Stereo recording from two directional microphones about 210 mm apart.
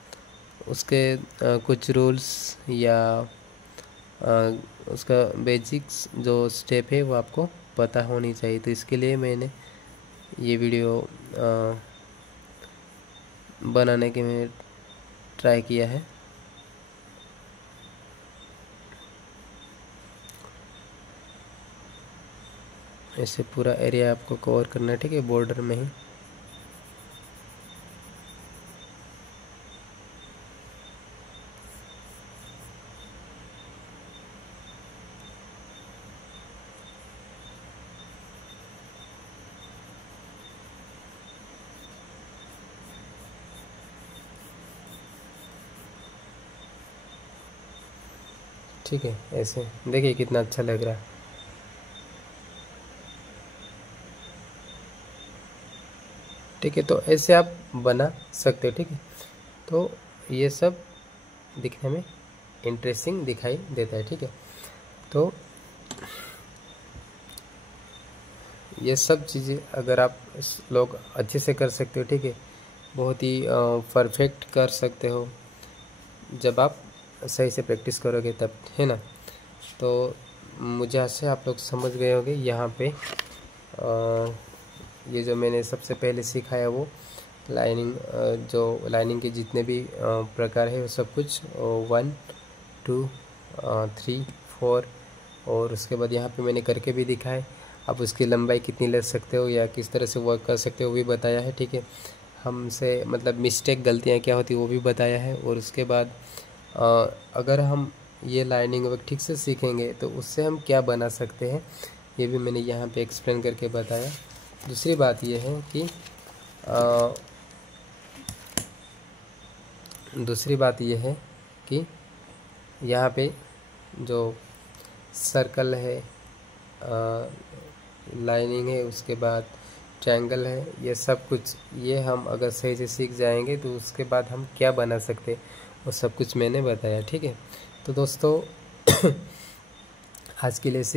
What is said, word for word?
उसके आ, कुछ रूल्स या आ, उसका बेसिक्स जो स्टेप है वो आपको पता होनी चाहिए। तो इसके लिए मैंने ये वीडियो आ, बनाने के मैं ट्राई किया है। ऐसे पूरा एरिया आपको कवर करना है, ठीक है, बॉर्डर में ही। ठीक है, ऐसे देखिए कितना अच्छा लग रहा है। ठीक है, तो ऐसे आप बना सकते हो। ठीक है, तो ये सब दिखने में इंटरेस्टिंग दिखाई देता है। ठीक है, तो ये सब चीज़ें अगर आप लोग अच्छे से कर सकते हो, ठीक है, बहुत ही परफेक्ट कर सकते हो जब आप सही से प्रैक्टिस करोगे तब, है ना। तो मुझे ऐसे आप लोग समझ गए होंगे यहाँ पे आ, ये जो मैंने सबसे पहले सिखाया वो लाइनिंग, जो लाइनिंग के जितने भी प्रकार है वो सब कुछ वन टू थ्री फोर, और उसके बाद यहाँ पे मैंने करके भी दिखाया। आप उसकी लंबाई कितनी ले सकते हो या किस तरह से वर्क कर सकते हो वो भी बताया है। ठीक है, हमसे मतलब मिस्टेक गलतियाँ क्या होती है वो भी बताया है। और उसके बाद आ, अगर हम ये लाइनिंग वर्क ठीक से सीखेंगे तो उससे हम क्या बना सकते हैं ये भी मैंने यहाँ पे एक्सप्लेन करके बताया। दूसरी बात ये है कि आ, दूसरी बात ये है कि यहाँ पे जो सर्कल है, आ, लाइनिंग है, उसके बाद ट्रायंगल है, ये सब कुछ ये हम अगर सही से सीख जाएंगे तो उसके बाद हम क्या बना सकते वो सब कुछ मैंने बताया। ठीक है, तो दोस्तों आज के लिए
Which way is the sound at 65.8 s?
5° left (ahead or behind).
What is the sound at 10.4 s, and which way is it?
Speech, 55° left (ahead or behind).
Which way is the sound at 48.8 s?
15° left (ahead or behind).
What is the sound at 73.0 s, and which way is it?
Speech, 30° left (ahead or behind).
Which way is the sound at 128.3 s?
25° left (ahead or behind).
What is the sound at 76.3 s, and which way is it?
Speech, 25° left (ahead or behind).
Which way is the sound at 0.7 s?
50° left (ahead or behind).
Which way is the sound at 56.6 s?
5° left (ahead or behind).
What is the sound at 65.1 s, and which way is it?
Speech, 10° right (ahead or behind).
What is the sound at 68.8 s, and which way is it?
Speech, 25° left (ahead or behind).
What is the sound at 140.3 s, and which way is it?
Speech, 15° left (ahead or behind).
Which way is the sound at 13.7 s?
55° left (ahead or behind).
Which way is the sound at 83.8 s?
25° left (ahead or behind).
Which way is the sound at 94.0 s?
15° left (ahead or behind).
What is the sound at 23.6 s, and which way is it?
Speech, 55° left (ahead or behind).